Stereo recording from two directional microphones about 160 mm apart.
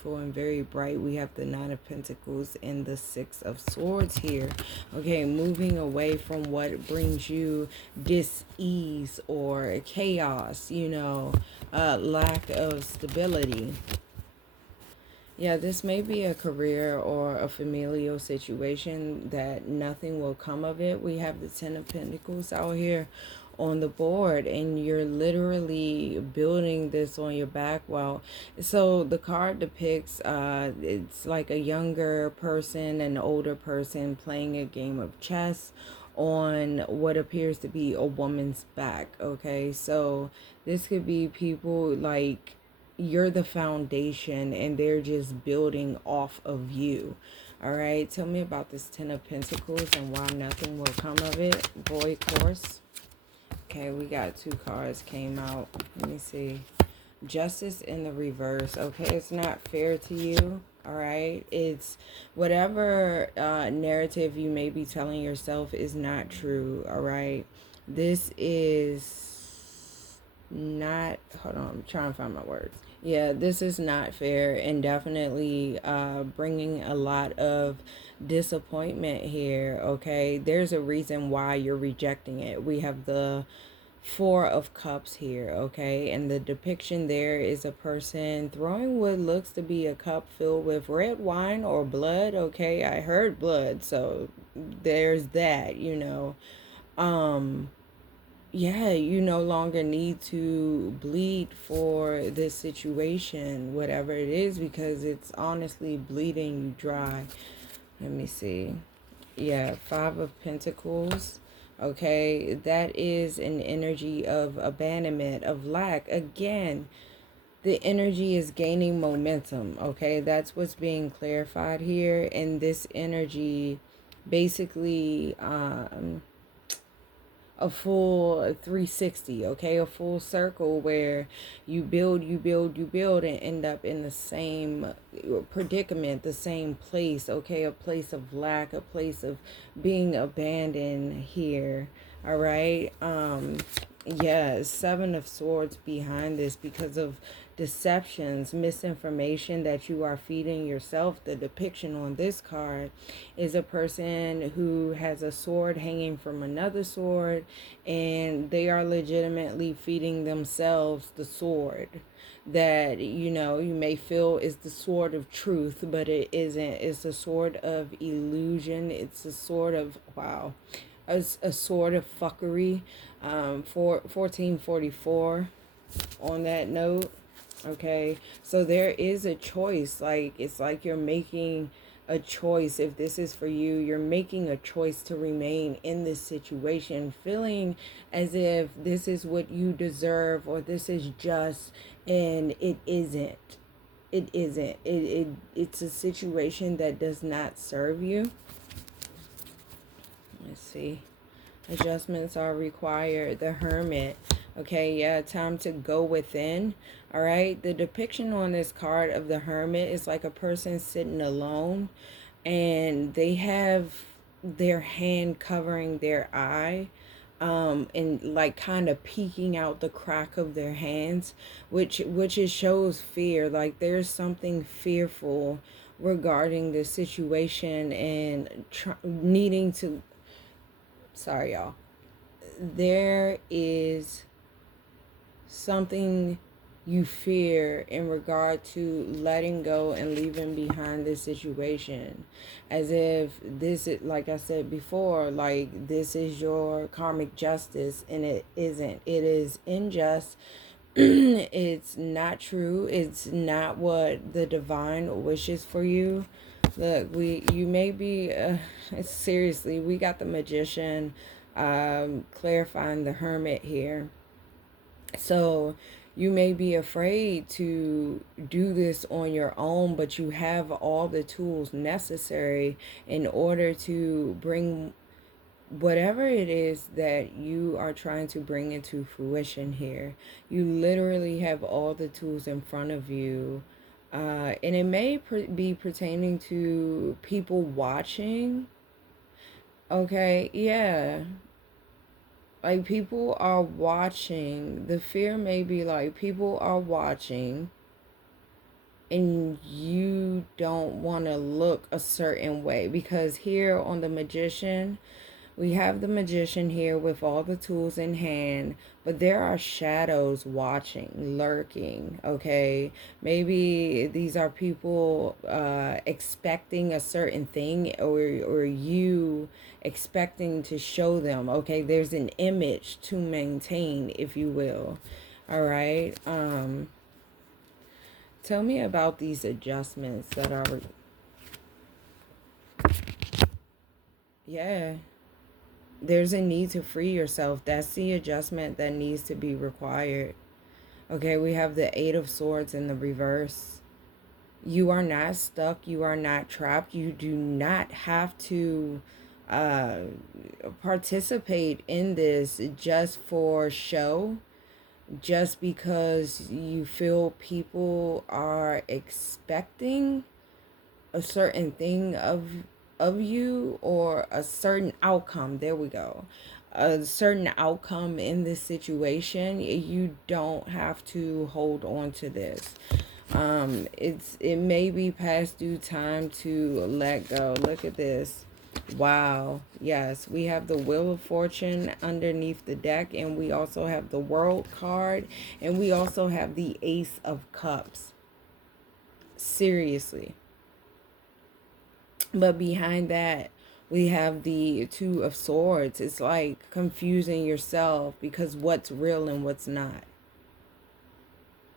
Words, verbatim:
beautiful and very bright. We have the Nine of Pentacles and the Six of Swords here. Okay, moving away from what brings you dis-ease or chaos, you know, uh, lack of stability. Yeah, this may be a career or a familial situation that nothing will come of it. We have the Ten of Pentacles out here on the board, and you're literally building this on your back. Well, so the card depicts uh it's like a younger person and an older person playing a game of chess on what appears to be a woman's back. Okay, so this could be people like you're the foundation and they're just building off of you. All right, tell me about this Ten of Pentacles and why nothing will come of it. Boy, course. Okay, we got two cards came out. Let me see. Justice in the reverse. Okay, it's not fair to you. All right, it's whatever uh, narrative you may be telling yourself is not true. All right, this is not, hold on, I'm trying to find my words. Yeah, this is not fair and definitely uh, bringing a lot of disappointment here, okay? There's a reason why you're rejecting it. We have the Four of Cups here, okay? And the depiction there is a person throwing what looks to be a cup filled with red wine or blood, okay? I heard blood, so there's that, you know. Um... Yeah, you no longer need to bleed for this situation, whatever it is, because it's honestly bleeding you dry. Let me see. Yeah, Five of Pentacles. Okay, that is an energy of abandonment, of lack. Again, the energy is gaining momentum. Okay, that's what's being clarified here. And this energy basically... um. a full three sixty, okay, a full circle where you build, you build, you build and end up in the same predicament, the same place, okay, a place of lack, a place of being abandoned here, all right. Um, yeah, Seven of Swords behind this because of deceptions, misinformation that you are feeding yourself. The depiction on this card is a person who has a sword hanging from another sword, and they are legitimately feeding themselves the sword that, you know, you may feel is the sword of truth, but it isn't. It's a sword of illusion. It's a sword of, wow, a, a sword of fuckery. Um, for fourteen forty-four on that note. Okay, so there is a choice. Like, it's like you're making a choice. If this is for you, you're making a choice to remain in this situation, feeling as if this is what you deserve or this is just, and it isn't. It isn't. It, it it's a situation that does not serve you. Let's see. Adjustments are required. The Hermit. Okay, yeah, time to go within. All right, the depiction on this card of the Hermit is like a person sitting alone and they have their hand covering their eye. um, and like kind of peeking out the crack of their hands, which which it shows fear. Like there's something fearful regarding this situation and tr- needing to, sorry y'all, there is something you fear in regard to letting go and leaving behind this situation, as if this is, like I said before, like this is your karmic justice, and it isn't. It is unjust. It's not true. It's not what the divine wishes for you. Look, we you may be uh, seriously, we got the Magician um clarifying the Hermit here. So you may be afraid to do this on your own, but you have all the tools necessary in order to bring whatever it is that you are trying to bring into fruition here. You literally have all the tools in front of you. Uh, and it may per- be pertaining to people watching. Okay, yeah. Like, people are watching. The fear may be like, people are watching, and you don't want to look a certain way. Because here on the Magician, we have the Magician here with all the tools in hand, but there are shadows watching, lurking, okay? Maybe these are people uh, expecting a certain thing, or, or you expecting to show them, okay? There's an image to maintain, if you will, all right? Um, tell me about these adjustments that are... Yeah. There's a need to free yourself. That's the adjustment that needs to be required. Okay, we have the Eight of Swords in the reverse. You are not stuck. You are not trapped. You do not have to uh, participate in this just for show, just because you feel people are expecting a certain thing of of you, or a certain outcome. There we go. A certain outcome in this situation. You don't have to hold on to this. Um, it's it may be past due time to let go. Look at this. Wow. Yes, we have the Wheel of Fortune underneath the deck, and we also have the World card, and we also have the Ace of Cups. Seriously. But behind that, we have the Two of Swords. It's like confusing yourself because what's real and what's not.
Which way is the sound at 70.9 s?
40° right (ahead or behind).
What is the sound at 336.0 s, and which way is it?
Speech, 40° right (ahead or behind).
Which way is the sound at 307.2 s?
40° right (ahead or behind).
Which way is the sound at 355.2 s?
40° right (ahead or behind).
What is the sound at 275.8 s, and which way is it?
Speech, 40° right (ahead or behind).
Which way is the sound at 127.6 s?
30° right (ahead or behind).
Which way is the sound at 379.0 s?
40° right (ahead or behind).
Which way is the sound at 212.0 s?
40° right (ahead or behind).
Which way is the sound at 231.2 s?
40° right (ahead or behind).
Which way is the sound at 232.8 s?
40° right (ahead or behind).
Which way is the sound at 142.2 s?
40° right (ahead or behind).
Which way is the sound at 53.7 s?
40° right (ahead or behind).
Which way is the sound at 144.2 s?
45° right (ahead or behind).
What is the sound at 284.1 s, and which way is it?
Speech, 40° right (ahead or behind).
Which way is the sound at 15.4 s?
35° right (ahead or behind).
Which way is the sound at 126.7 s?
35° right (ahead or behind).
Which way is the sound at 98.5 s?
40° right (ahead or behind).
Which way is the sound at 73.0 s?
35° right (ahead or behind).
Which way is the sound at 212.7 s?
40° right (ahead or behind).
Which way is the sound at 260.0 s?
40° right (ahead or behind).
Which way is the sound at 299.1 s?
40° right (ahead or behind).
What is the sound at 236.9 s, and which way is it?
Speech, 40° right (ahead or behind).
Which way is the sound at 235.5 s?
40° right (ahead or behind).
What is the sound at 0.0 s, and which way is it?
Speech, 40° right (ahead or behind).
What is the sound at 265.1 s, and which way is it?
Speech, 40° right (ahead or behind).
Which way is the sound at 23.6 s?
35° right (ahead or behind).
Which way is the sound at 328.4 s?
40° right (ahead or behind).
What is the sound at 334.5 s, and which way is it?
Speech, 40° right (ahead or behind).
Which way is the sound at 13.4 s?
70° right (ahead or behind).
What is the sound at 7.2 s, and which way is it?
Speech, 35° right (ahead or behind).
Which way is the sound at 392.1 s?
40° right (ahead or behind).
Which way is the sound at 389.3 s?
40° right (ahead or behind).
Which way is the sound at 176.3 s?
40° right (ahead or behind).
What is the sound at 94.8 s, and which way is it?
Speech, 40° right (ahead or behind).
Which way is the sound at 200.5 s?
40° right (ahead or behind).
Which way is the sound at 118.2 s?
40° right (ahead or behind).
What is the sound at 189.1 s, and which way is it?
Speech, 30° right (ahead or behind).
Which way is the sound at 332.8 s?
70° right (ahead or behind).